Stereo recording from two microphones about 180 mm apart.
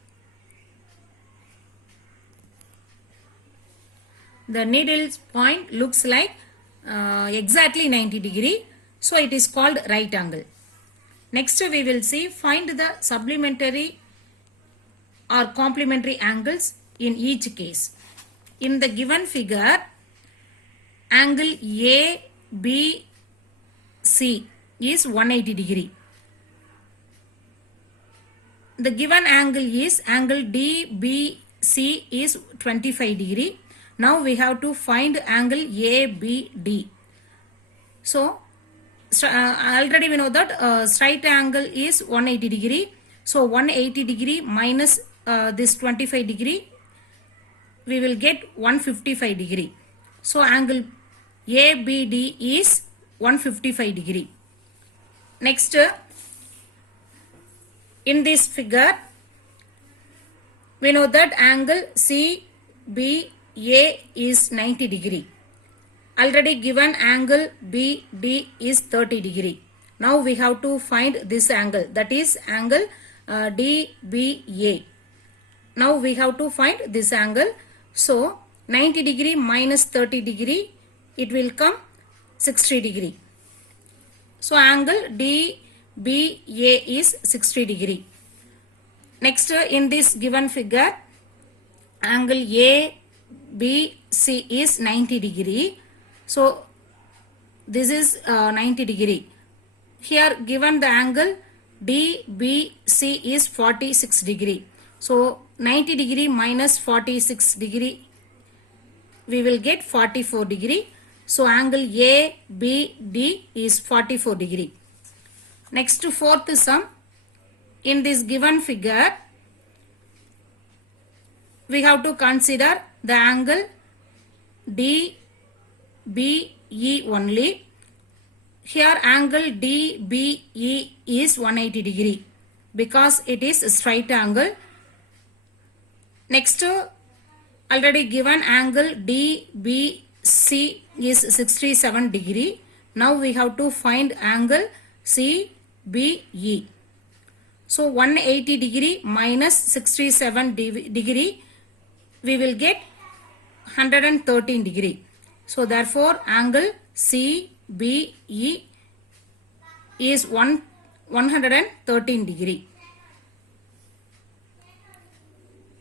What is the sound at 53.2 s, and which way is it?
A woman's voice, 75° left (ahead or behind).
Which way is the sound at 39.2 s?
70° left (ahead or behind).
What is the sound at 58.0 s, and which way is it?
A woman's voice, 70° left (ahead or behind).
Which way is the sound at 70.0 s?
70° left (ahead or behind).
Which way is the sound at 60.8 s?
75° left (ahead or behind).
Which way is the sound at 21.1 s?
85° left.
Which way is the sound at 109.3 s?
85° left.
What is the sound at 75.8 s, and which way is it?
A woman's voice, 70° left (ahead or behind).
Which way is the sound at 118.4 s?
75° left (ahead or behind).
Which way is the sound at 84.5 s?
80° left.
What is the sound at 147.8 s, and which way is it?
A woman's voice, 80° left.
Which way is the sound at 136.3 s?
85° left.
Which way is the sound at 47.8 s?
75° left (ahead or behind).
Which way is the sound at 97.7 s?
80° left.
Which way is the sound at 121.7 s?
80° left.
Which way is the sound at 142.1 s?
80° left.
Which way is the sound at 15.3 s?
80° left.